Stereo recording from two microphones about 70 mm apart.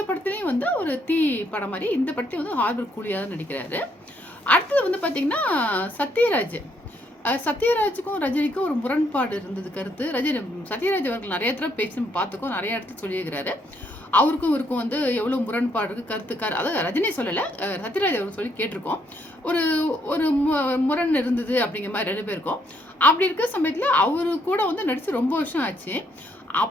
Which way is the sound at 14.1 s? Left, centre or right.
Left.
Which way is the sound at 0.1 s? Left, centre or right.
Left.